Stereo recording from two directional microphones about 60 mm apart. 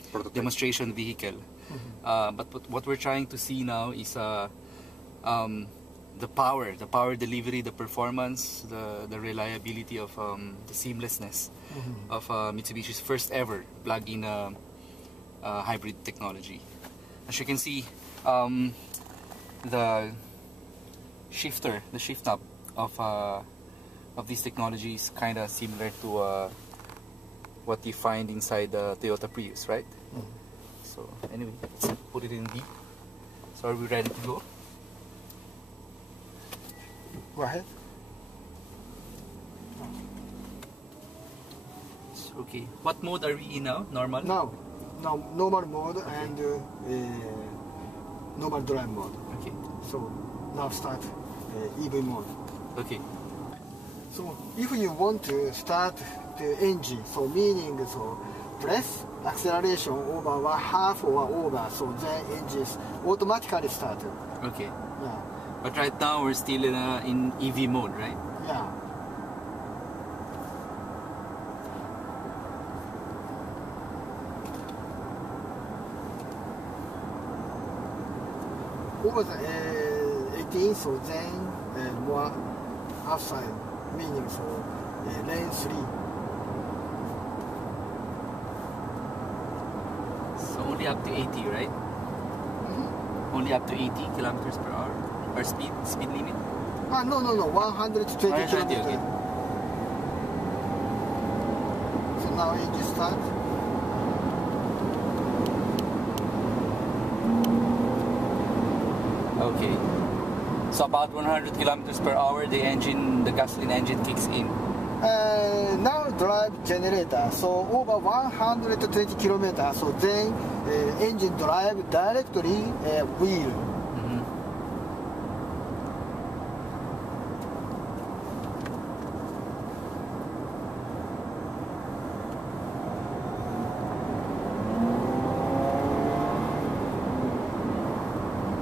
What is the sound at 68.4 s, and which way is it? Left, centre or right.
Speech, left.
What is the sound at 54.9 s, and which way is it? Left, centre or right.
Speech, left.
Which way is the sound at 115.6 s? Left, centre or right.
Left.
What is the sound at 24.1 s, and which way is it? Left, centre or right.
Speech, right.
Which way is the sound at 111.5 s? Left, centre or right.
Right.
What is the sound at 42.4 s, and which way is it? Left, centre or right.
Speech, centre.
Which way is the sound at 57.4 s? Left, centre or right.
Left.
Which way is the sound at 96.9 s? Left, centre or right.
Left.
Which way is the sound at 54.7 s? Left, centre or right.
Centre.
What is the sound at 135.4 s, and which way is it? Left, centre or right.
Vehicle, centre.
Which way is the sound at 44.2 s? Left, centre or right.
Left.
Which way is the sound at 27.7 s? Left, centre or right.
Right.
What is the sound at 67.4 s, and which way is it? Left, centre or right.
Speech, centre.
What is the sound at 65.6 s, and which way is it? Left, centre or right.
Speech, centre.